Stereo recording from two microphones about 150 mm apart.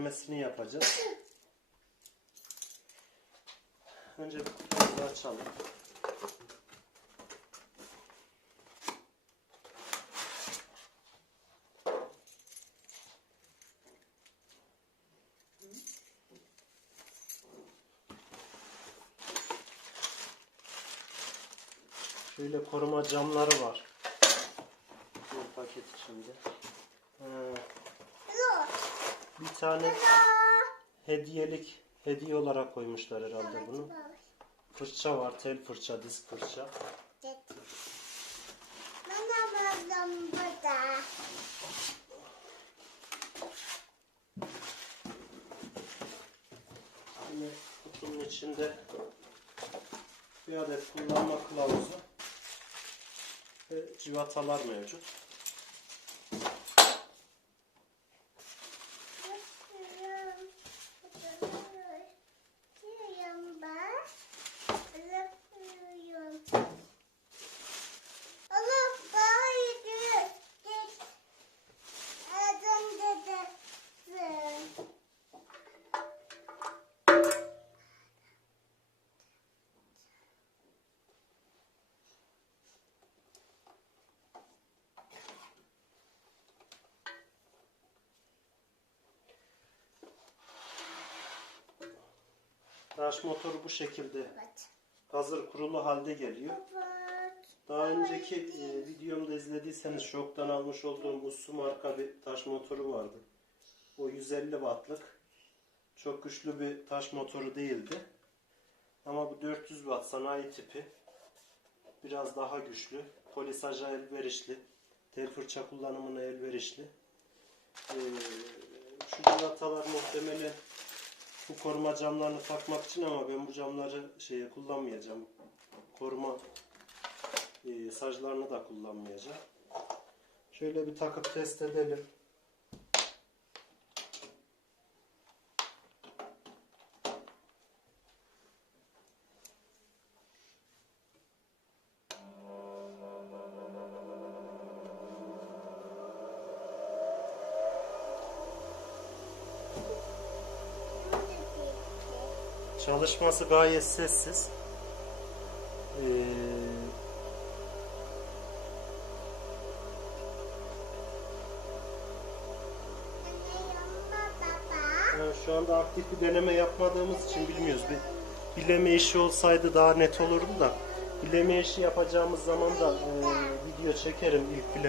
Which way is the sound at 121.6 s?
50° left (ahead or behind).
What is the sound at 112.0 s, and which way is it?
Speech, 40° left (ahead or behind).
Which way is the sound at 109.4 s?
40° left (ahead or behind).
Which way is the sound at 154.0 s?
15° left (ahead or behind).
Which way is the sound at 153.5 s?
30° left (ahead or behind).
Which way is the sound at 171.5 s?
30° left (ahead or behind).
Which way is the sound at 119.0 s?
15° left (ahead or behind).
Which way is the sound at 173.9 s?
40° left (ahead or behind).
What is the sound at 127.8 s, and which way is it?
Speech, 45° left (ahead or behind).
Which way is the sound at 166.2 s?
45° left (ahead or behind).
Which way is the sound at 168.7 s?
70° left (ahead or behind).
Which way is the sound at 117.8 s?
Centre (ahead or behind).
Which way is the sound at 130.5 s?
50° left (ahead or behind).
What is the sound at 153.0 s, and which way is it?
Speech, 85° left.